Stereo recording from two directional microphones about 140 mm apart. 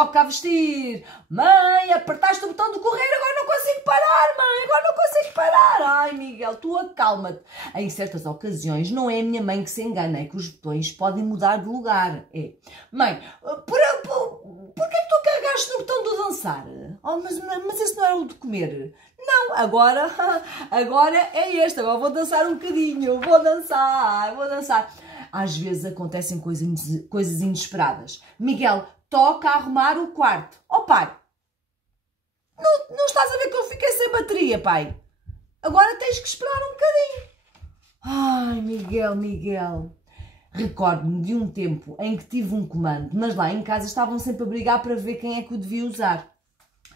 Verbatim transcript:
Toca a vestir. Mãe, apertaste o botão de correr, agora não consigo parar, mãe, agora não consigo parar. Ai, Miguel, tu acalma-te. Em certas ocasiões, não é a minha mãe que se engana, é que os botões podem mudar de lugar. É. Mãe, por, por, por que é que tu carregaste no botão do dançar? Oh, mas, mas esse não era o de comer. Não, agora, agora é este, agora vou dançar um bocadinho, vou dançar, vou dançar. Às vezes acontecem coisas, coisas inesperadas. Miguel, toca a arrumar o quarto. Oh, pai, não, não estás a ver que eu fiquei sem bateria, pai? Agora tens que esperar um bocadinho. Ai, Miguel, Miguel. Recordo-me de um tempo em que tive um comando, mas lá em casa estavam sempre a brigar para ver quem é que o devia usar.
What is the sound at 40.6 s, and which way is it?
Speech, 20° right (ahead or behind).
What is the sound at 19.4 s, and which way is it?
Speech, 30° right (ahead or behind).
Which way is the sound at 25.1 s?
25° right (ahead or behind).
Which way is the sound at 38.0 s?
25° right (ahead or behind).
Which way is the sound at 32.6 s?
30° right (ahead or behind).